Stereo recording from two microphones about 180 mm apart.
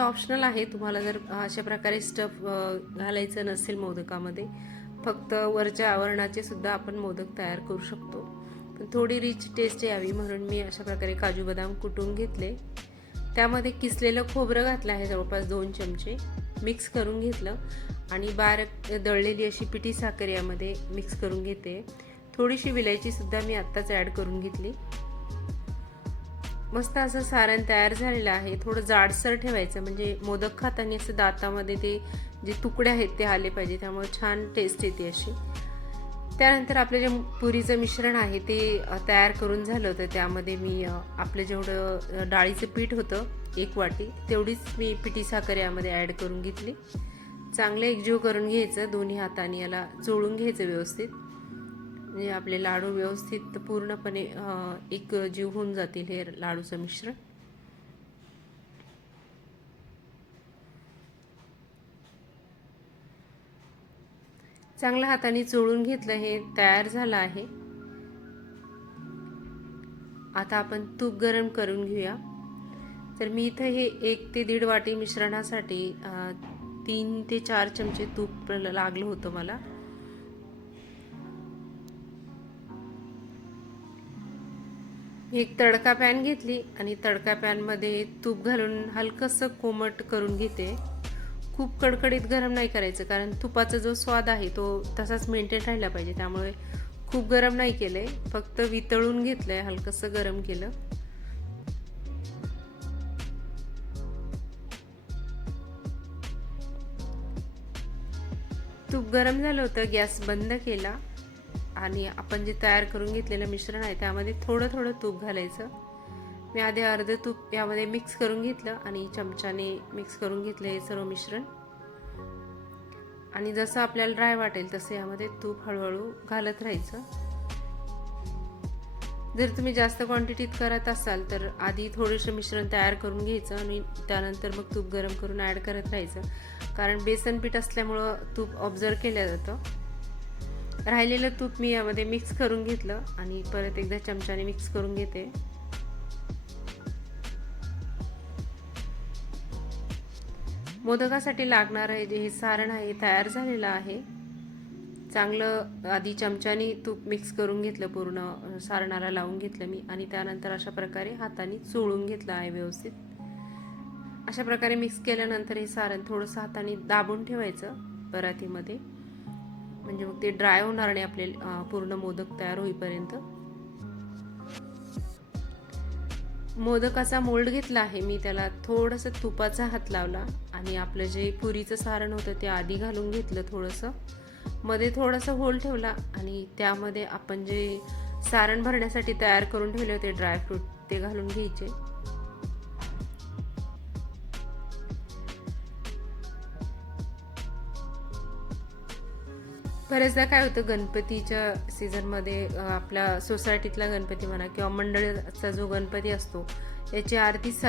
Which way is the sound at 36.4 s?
20° left (ahead or behind).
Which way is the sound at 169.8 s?
20° left (ahead or behind).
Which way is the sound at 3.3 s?
10° left (ahead or behind).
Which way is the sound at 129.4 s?
15° left (ahead or behind).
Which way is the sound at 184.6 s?
20° left (ahead or behind).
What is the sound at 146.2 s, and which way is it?
Music, centre (ahead or behind).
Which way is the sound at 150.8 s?
15° left (ahead or behind).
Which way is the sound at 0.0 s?
20° left (ahead or behind).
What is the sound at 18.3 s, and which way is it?
A woman's voice, 20° left (ahead or behind).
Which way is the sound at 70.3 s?
15° left (ahead or behind).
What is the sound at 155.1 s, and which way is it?
A woman's voice, 20° left (ahead or behind).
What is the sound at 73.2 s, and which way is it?
A woman's voice, 15° left (ahead or behind).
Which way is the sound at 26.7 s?
20° left (ahead or behind).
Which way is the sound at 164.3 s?
20° left (ahead or behind).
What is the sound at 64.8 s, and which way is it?
A woman's voice, 15° left (ahead or behind).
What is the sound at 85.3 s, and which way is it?
A woman's voice, 15° left (ahead or behind).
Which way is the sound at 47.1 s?
20° left (ahead or behind).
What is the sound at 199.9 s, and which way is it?
A woman's voice, 20° left (ahead or behind).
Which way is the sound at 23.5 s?
15° left (ahead or behind).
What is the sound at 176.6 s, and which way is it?
A woman's voice, 20° left (ahead or behind).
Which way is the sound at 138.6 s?
15° left (ahead or behind).